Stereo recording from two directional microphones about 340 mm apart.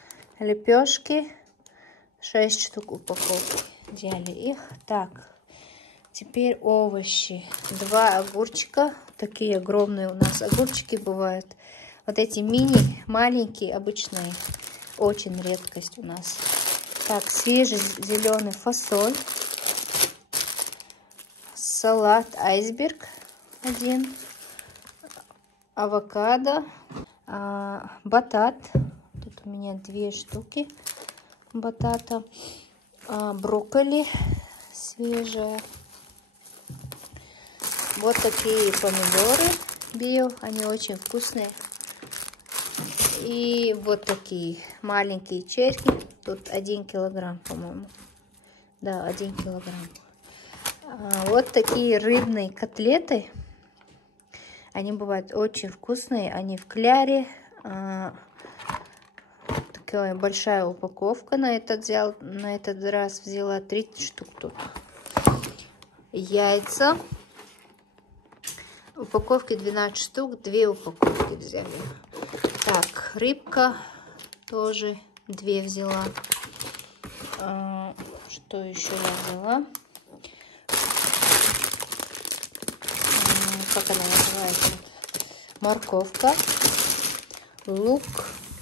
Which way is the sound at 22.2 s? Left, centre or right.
Centre.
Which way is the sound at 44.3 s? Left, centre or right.
Centre.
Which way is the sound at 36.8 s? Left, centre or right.
Centre.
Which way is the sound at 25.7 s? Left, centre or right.
Centre.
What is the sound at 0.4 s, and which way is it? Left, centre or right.
Speech, centre.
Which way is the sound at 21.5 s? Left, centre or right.
Centre.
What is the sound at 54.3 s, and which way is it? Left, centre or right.
Speech, centre.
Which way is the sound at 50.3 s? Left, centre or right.
Centre.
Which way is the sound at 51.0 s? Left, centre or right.
Centre.